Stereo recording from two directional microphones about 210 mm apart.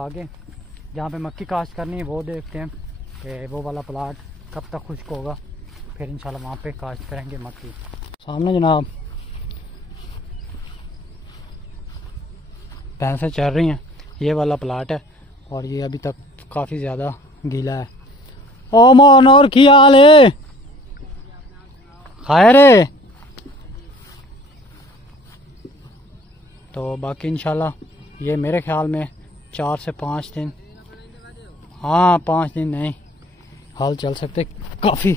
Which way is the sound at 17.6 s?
15° left (ahead or behind).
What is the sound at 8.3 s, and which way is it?
Speech, 25° left (ahead or behind).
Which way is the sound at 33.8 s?
20° left (ahead or behind).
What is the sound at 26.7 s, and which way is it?
Speech, 5° left (ahead or behind).